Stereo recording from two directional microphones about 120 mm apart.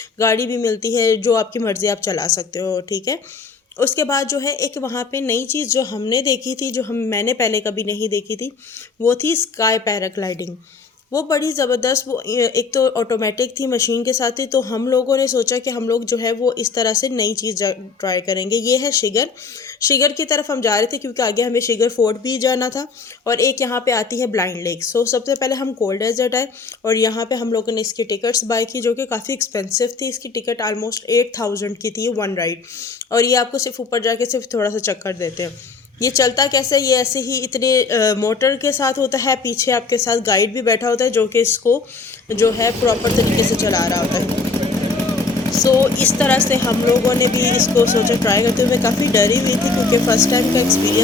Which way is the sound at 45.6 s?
20° left (ahead or behind).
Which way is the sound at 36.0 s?
25° left (ahead or behind).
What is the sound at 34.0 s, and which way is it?
Speech, 25° left (ahead or behind).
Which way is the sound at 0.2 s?
20° left (ahead or behind).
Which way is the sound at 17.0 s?
30° left (ahead or behind).